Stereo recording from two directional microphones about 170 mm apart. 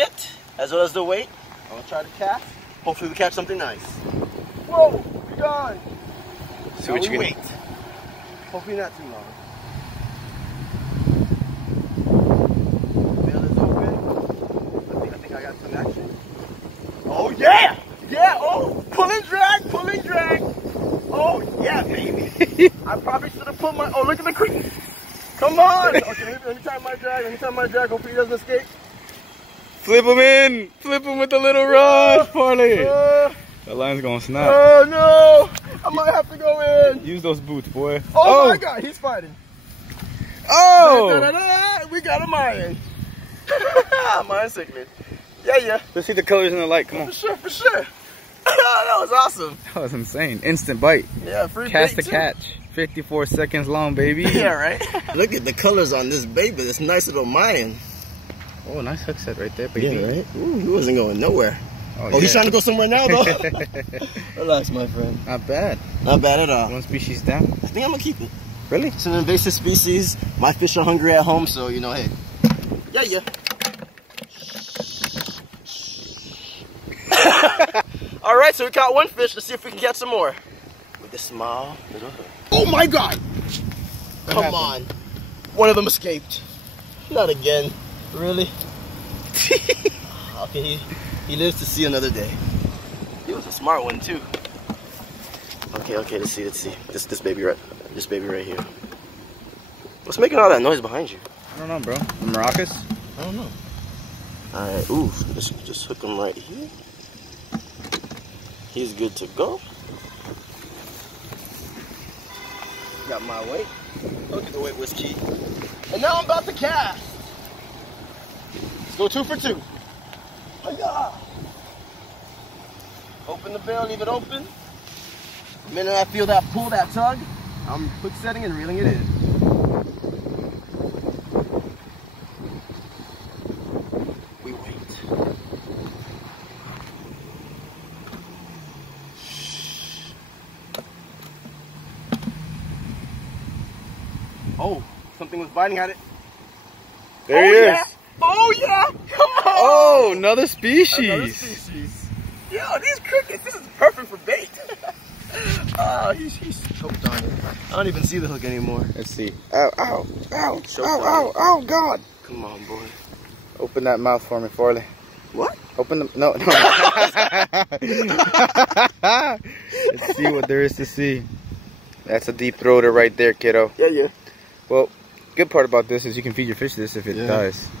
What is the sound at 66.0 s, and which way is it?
Speech, 50° right (ahead or behind).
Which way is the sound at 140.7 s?
35° right (ahead or behind).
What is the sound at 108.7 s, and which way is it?
Speech, 40° right (ahead or behind).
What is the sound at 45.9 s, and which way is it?
Speech, 25° right (ahead or behind).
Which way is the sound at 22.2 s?
5° left (ahead or behind).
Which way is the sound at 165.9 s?
15° right (ahead or behind).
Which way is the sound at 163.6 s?
10° right (ahead or behind).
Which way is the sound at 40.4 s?
15° right (ahead or behind).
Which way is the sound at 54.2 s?
10° left (ahead or behind).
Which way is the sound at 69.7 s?
40° right (ahead or behind).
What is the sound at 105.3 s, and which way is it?
Speech, 35° right (ahead or behind).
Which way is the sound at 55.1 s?
65° right (ahead or behind).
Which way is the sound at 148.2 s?
10° left (ahead or behind).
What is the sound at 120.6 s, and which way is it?
Speech, 15° left (ahead or behind).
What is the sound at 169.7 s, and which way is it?
Speech, 25° left (ahead or behind).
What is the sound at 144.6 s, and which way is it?
Speech, 5° left (ahead or behind).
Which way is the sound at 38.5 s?
15° left (ahead or behind).